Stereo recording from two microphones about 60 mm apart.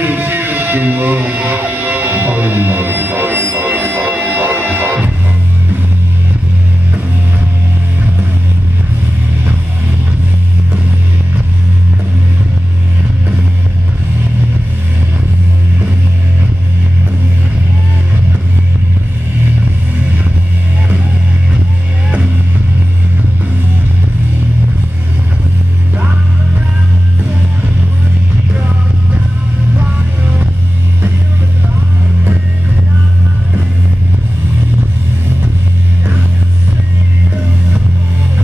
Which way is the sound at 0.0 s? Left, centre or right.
Right.